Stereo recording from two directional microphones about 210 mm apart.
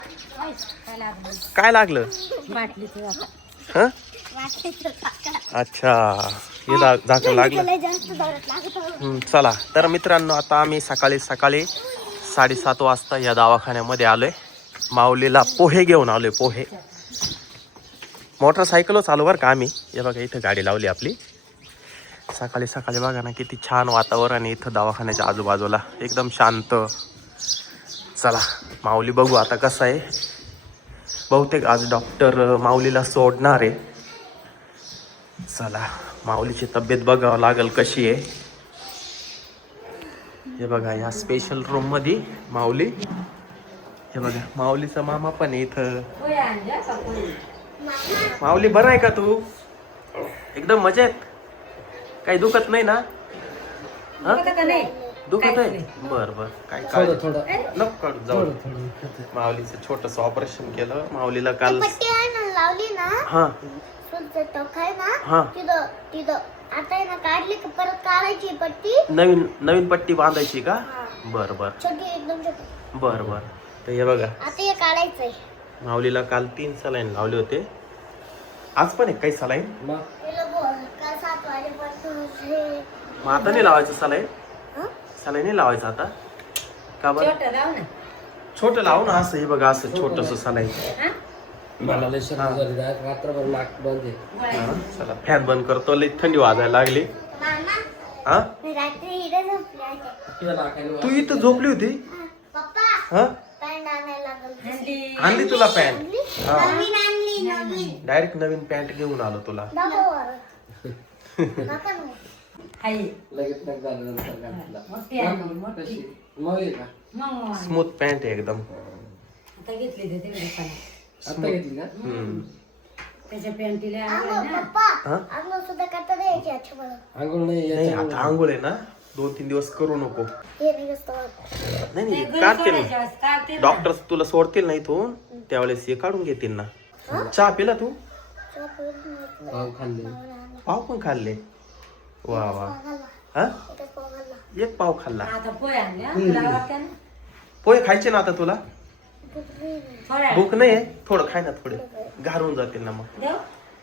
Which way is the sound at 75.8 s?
5° right (ahead or behind).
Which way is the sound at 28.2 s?
10° right (ahead or behind).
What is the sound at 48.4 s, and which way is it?
Speech, 5° right (ahead or behind).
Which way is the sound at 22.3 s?
15° right (ahead or behind).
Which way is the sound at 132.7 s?
35° right (ahead or behind).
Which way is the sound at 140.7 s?
5° right (ahead or behind).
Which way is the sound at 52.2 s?
5° right (ahead or behind).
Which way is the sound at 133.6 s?
5° right (ahead or behind).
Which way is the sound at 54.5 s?
45° right (ahead or behind).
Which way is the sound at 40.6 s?
10° right (ahead or behind).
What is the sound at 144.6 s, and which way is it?
Speech, 5° right (ahead or behind).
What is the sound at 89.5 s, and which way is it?
A man's voice, 5° right (ahead or behind).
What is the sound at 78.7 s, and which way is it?
A man's voice, 5° right (ahead or behind).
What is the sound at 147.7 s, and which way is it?
Speech, 5° right (ahead or behind).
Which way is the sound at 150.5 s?
10° right (ahead or behind).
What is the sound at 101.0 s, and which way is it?
A man's voice, 5° right (ahead or behind).